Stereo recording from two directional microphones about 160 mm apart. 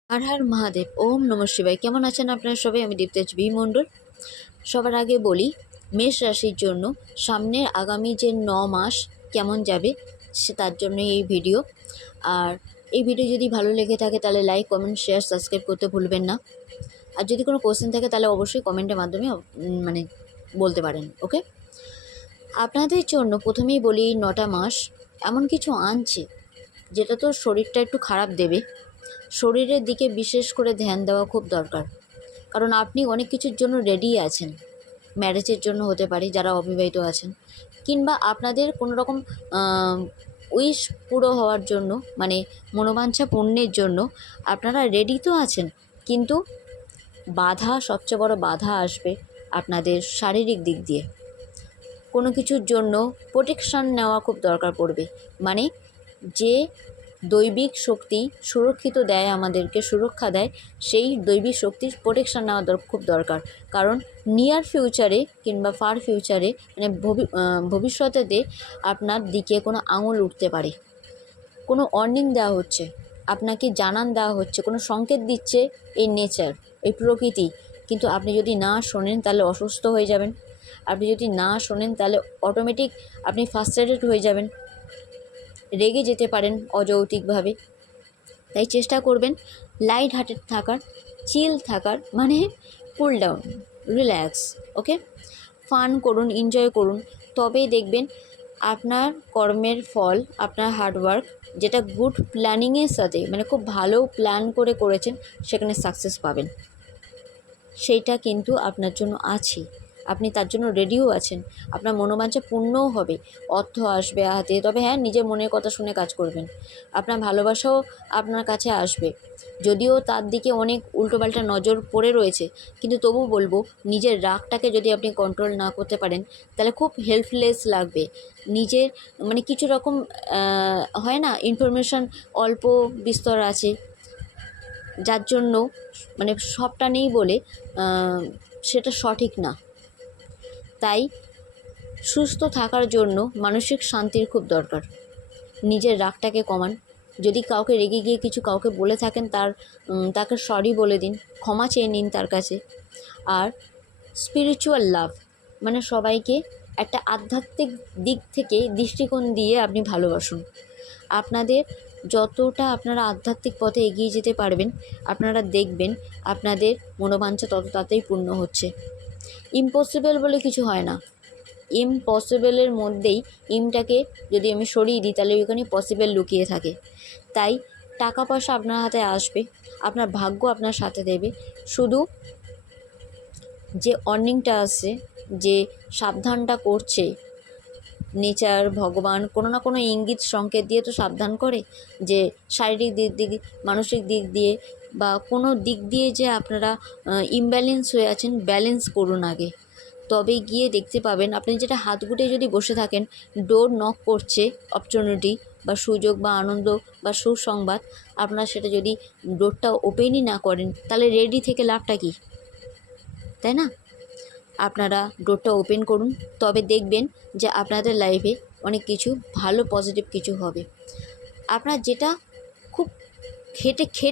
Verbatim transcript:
হর হর মহাদেব, ওম নমঃ শিবায়। কেমন আছেন আপনারা সবাই? আমি দীপ্তেজ বি মণ্ডল। সবার আগে বলি, মেষ রাশির জন্য সামনের আগামী যে ন মাস কেমন যাবে সে তার জন্য এই ভিডিও। আর এই ভিডিও যদি ভালো লেগে থাকে তাহলে লাইক, কমেন্ট, শেয়ার, সাবস্ক্রাইব করতে ভুলবেন না। আর যদি কোনো কোশ্চেন থাকে তাহলে অবশ্যই কমেন্টের মাধ্যমে মানে বলতে পারেন। ওকে, আপনাদের জন্য প্রথমেই বলি, নটা মাস এমন কিছু আনছে যেটা তো শরীরটা একটু খারাপ দেবে। শরীরের দিকে বিশেষ করে ধ্যান দেওয়া খুব দরকার, কারণ আপনি অনেক কিছুর জন্য রেডি আছেন। ম্যারেজের জন্য হতে পারে যারা অবিবাহিত আছেন, কিংবা আপনাদের কোনো রকম উইশ পুরো হওয়ার জন্য, মানে মনোবাঞ্ছা পূর্ণের জন্য আপনারা রেডি তো আছেন, কিন্তু বাধা, সবচেয়ে বড় বাধা আসবে আপনাদের শারীরিক দিক দিয়ে। কোনো কিছুর জন্য প্রোটেকশান নেওয়া খুব দরকার পড়বে, মানে যে দৈবিক শক্তি সুরক্ষিত দেয়, আমাদেরকে সুরক্ষা দেয়, সেই দৈবিক শক্তির প্রোটেকশান নেওয়া খুব দরকার। কারণ নিয়ার ফিউচারে কিংবা ফার ফিউচারে মানে ভবিষ্যতেতে আপনার দিকে কোনো আঙুল উঠতে পারে, কোনো ওয়ার্নিং দেওয়া হচ্ছে, আপনাকে জানান দেওয়া হচ্ছে, কোনো সংকেত দিচ্ছে এই নেচার, এই প্রকৃতি। কিন্তু আপনি যদি না শোনেন তাহলে অসুস্থ হয়ে যাবেন। আপনি যদি না শোনেন তাহলে অটোমেটিক আপনি ফ্রাস্ট্রেটেড হয়ে যাবেন, রেগে যেতে পারেন অযৌক্তিকভাবে। তাই চেষ্টা করবেন লাইট হার্টেড থাকার, চিল থাকার, মানে কুল ডাউন, রিল্যাক্স। ওকে, ফান করুন, এনজয় করুন, তবেই দেখবেন আপনার কর্মের ফল, আপনার হার্ডওয়ার্ক যেটা গুড প্ল্যানিংয়ের সাথে, মানে খুব ভালো প্ল্যান করে করেছেন, সেখানে সাকসেস পাবেন। সেইটা কিন্তু আপনার জন্য আছে, আপনি তার জন্য রেডিও আছেন। আপনার মনোবাঞ্ছা পূর্ণও হবে, অর্থ আসবে হাতে। তবে হ্যাঁ, নিজের মনের কথা শুনে কাজ করবেন। আপনার ভালোবাসাও আপনার কাছে আসবে, যদিও তার দিকে অনেক উল্টোপাল্টা নজর পড়ে রয়েছে, কিন্তু তবু বলবো, নিজের রাগটাকে যদি আপনি কন্ট্রোল না করতে পারেন তাহলে খুব হেল্পলেস লাগবে। নিজের মানে কিছু রকম হয় না, ইনফরমেশান অল্প বিস্তর আছে, যার জন্য মানে সবটা নেই বলে সেটা সঠিক না। তাই সুস্থ থাকার জন্য মানসিক শান্তির খুব দরকার। নিজের রাগটাকে কমান। যদি কাউকে রেগে গিয়ে কিছু কাউকে বলে থাকেন, তার তাকে সরি বলে দিন, ক্ষমা চেয়ে নিন তার কাছে। আর স্পিরিচুয়াল লাভ, মানে সবাইকে একটা আধ্যাত্মিক দিক থেকে দৃষ্টিকোণ দিয়ে আপনি ভালোবাসুন। আপনাদের যতটা আপনারা আধ্যাত্মিক পথে এগিয়ে যেতে পারবেন, আপনারা দেখবেন আপনাদের মনোবাঞ্ছা তত তাতেই পূর্ণ হচ্ছে। ইম্পসিবল বলে কিছু হয় না। ইম্পসিবলের মধ্যেই ইমটাকে যদি আমি সরিয়ে দিই তাহলে ওইখানে পসিবল লুকিয়ে থাকে। তাই টাকা পয়সা আপনার হাতে আসবে, আপনার ভাগ্য আপনার সাথে দেবে। শুধু যে ওয়ার্নিংটা আসছে, যে সাবধানটা করছে নেচার, ভগবান কোনো না কোনো ইঙ্গিত সংকেত দিয়ে তো সাবধান করে, যে শারীরিক দিক দিক মানসিক দিক দিয়ে বা কোনো দিক দিয়ে যে আপনারা ইমব্যালেন্স হয়ে আছেন, ব্যালেন্স করুন আগে। তবে গিয়ে দেখতে পাবেন, আপনি যেটা হাত গুটে যদি বসে থাকেন, ডোর নক করছে অপরচুনিটি বা সুযোগ বা আনন্দ বা সুসংবাদ, আপনারা সেটা যদি ডোরটা ওপেনই না করেন তাহলে রেডি থেকে লাভটা কী, তাই না? আপনারা ডোরটা ওপেন করুন, তবে দেখবেন যে আপনাদের লাইফে অনেক কিছু ভালো পজিটিভ কিছু হবে। আপনার যেটা খুব খেটে খেটে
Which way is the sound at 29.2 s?
35° left (ahead or behind).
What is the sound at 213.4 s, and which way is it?
Speech, 65° left (ahead or behind).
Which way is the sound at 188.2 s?
45° left (ahead or behind).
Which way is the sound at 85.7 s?
40° left (ahead or behind).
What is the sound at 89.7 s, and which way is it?
A woman's voice, 50° left (ahead or behind).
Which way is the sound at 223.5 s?
50° left (ahead or behind).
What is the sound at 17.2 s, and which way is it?
A woman's voice, 35° left (ahead or behind).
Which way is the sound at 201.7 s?
45° left (ahead or behind).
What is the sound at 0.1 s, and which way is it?
A woman's voice, 55° left (ahead or behind).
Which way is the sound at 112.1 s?
35° left (ahead or behind).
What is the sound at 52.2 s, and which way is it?
Speech, 35° left (ahead or behind).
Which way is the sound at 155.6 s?
35° left (ahead or behind).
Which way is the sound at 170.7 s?
45° left (ahead or behind).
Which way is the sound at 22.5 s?
40° left (ahead or behind).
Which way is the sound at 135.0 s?
50° left (ahead or behind).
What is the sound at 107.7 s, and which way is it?
A woman's voice, 45° left (ahead or behind).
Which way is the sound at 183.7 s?
40° left (ahead or behind).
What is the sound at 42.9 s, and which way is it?
Speech, 55° left (ahead or behind).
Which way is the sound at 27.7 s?
45° left (ahead or behind).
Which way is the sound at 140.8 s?
45° left (ahead or behind).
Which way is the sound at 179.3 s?
40° left (ahead or behind).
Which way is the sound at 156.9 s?
40° left (ahead or behind).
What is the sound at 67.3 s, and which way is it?
A woman's voice, 40° left (ahead or behind).